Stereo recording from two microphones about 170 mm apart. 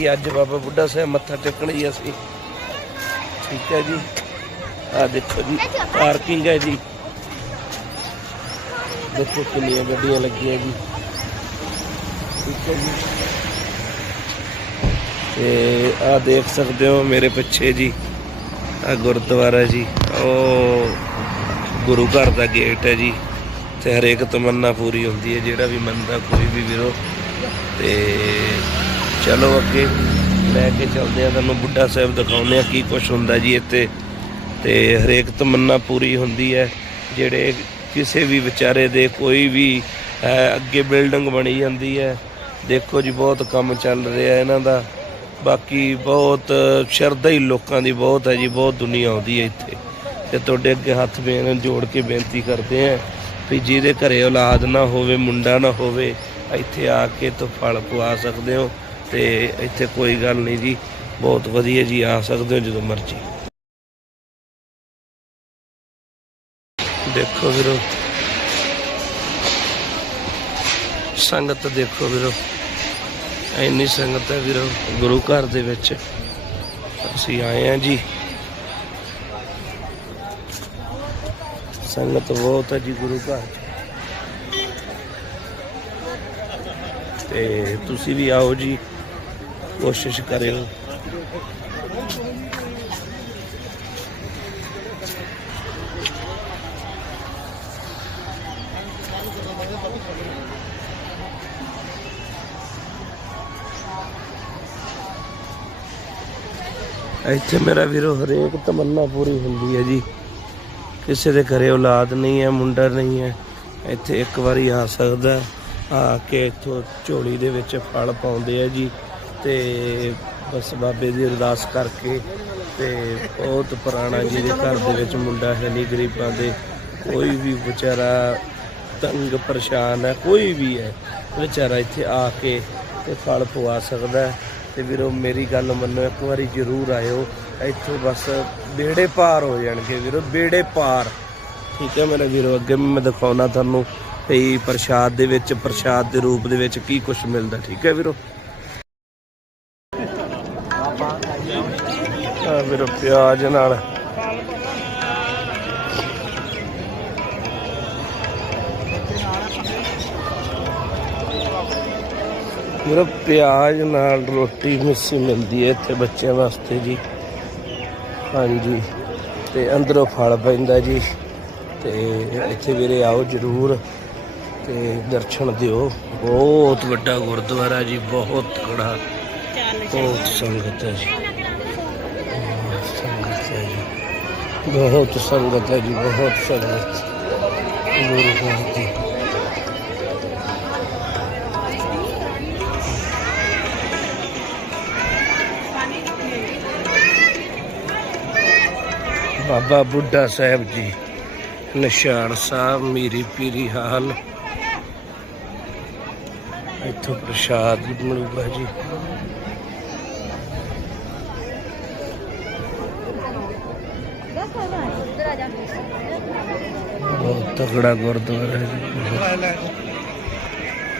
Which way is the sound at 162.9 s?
25° left (ahead or behind).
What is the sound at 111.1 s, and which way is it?
Speech, centre (ahead or behind).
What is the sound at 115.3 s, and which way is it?
Speech, 60° left (ahead or behind).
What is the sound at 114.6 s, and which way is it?
A man's voice, 20° left (ahead or behind).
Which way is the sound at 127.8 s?
20° left (ahead or behind).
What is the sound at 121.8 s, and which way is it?
A man's voice, 20° left (ahead or behind).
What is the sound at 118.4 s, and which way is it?
Speech, 40° left (ahead or behind).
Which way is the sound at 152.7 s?
5° left (ahead or behind).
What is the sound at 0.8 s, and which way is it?
Speech, 5° right (ahead or behind).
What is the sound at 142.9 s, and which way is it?
Speech, 10° right (ahead or behind).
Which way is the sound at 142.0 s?
50° left (ahead or behind).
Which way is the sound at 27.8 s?
Centre (ahead or behind).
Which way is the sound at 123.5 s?
25° left (ahead or behind).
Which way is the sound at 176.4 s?
20° left (ahead or behind).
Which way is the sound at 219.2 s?
30° left (ahead or behind).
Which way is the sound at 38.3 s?
5° left (ahead or behind).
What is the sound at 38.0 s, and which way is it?
Speech, 20° left (ahead or behind).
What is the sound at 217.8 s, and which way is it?
Speech, 10° left (ahead or behind).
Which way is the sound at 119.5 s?
30° left (ahead or behind).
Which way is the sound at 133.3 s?
30° left (ahead or behind).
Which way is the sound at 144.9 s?
Centre (ahead or behind).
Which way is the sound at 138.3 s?
15° left (ahead or behind).